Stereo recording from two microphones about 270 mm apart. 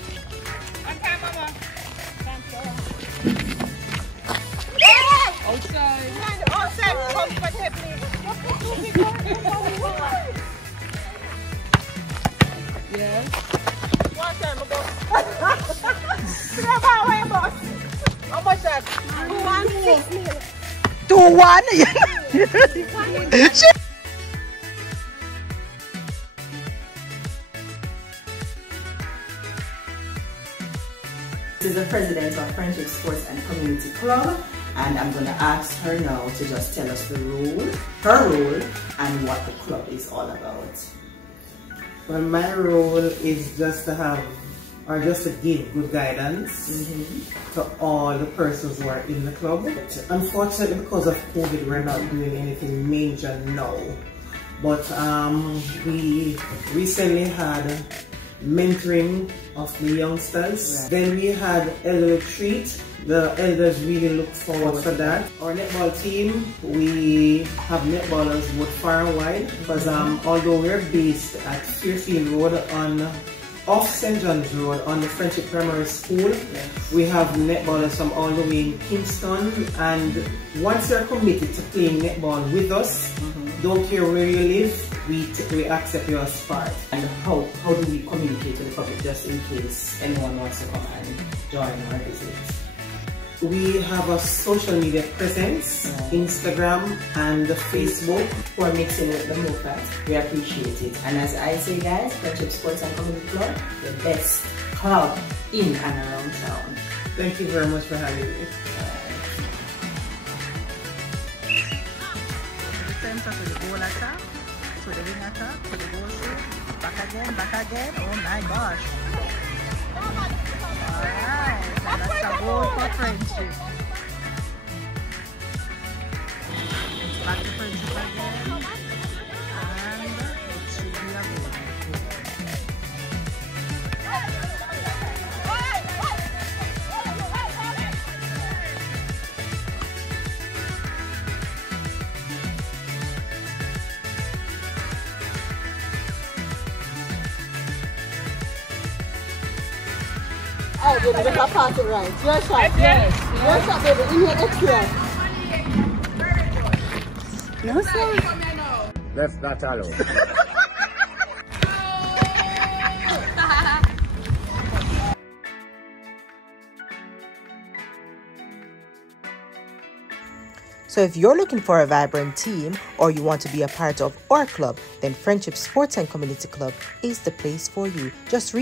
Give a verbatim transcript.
Ăn cam không à? Cam chỗ à? Ôi trời. Ôi trời, không phải thẹp liền. Yes. Quá trời mà bố. Sila ba away, boss? How much that? Two one. Two one. Shit. This is the president of Friendship Sports and Community Club, and I'm going to ask her now to just tell us the rule, her rule, and what the club is all about. Well, my role is just to have, or just to give good guidance mm-hmm. to all the persons who are in the club. But unfortunately, because of COVID, we're not doing anything major now. But um, we recently had mentoring of the youngsters. Right. Then we had elder retreat. The elders really look forward for that. Our netball team, we have netballers both far and wide because um, although we're based at Fairfield Road on off Saint John's Road on the Friendship Primary School, yes. we have netballers from all the way in Kingston, and once you're committed to playing netball with us, mm-hmm. don't care where you live, we, we accept you as part. And how, how do we communicate to the public just in case anyone wants to come and join our visit? We have a social media presence, right. Instagram and Facebook. Who are mixing with the movement. We appreciate it. And as I say, guys, Friendship Sports and Community Club, the best club in and around town. Thank you very much for having me. Center to the goal attack, to the wing attack, to the goal save, back again, back again. Oh my gosh. Alright, that's a goal for Friendship. Back to Friendship again. And it should be a goal. Oh, baby, you have pass it right. Your shot. Yes. Your shot, baby. In here, extra. No, sir. Let's not allow. So if you're looking for a vibrant team or you want to be a part of our club, then Friendship Sports and Community Club is the place for you. Just reach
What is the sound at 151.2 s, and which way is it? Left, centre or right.
Speech, centre.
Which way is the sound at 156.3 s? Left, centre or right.
Centre.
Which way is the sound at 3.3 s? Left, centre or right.
Centre.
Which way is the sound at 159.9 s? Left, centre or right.
Centre.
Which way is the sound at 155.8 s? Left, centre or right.
Centre.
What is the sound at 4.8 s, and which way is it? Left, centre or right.
Horse, centre.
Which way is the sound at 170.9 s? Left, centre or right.
Centre.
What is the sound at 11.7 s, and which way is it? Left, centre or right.
Music, centre.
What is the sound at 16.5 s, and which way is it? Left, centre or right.
Music, centre.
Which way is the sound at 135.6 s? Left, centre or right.
Centre.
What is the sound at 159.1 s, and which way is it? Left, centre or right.
Speech, centre.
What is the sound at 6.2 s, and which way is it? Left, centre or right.
Music, centre.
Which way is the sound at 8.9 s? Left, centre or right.
Left.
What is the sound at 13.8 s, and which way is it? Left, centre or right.
Music, centre.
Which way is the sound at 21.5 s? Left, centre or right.
Centre.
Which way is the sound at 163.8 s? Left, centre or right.
Centre.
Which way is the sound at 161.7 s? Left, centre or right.
Left.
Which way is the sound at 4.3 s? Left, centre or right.
Centre.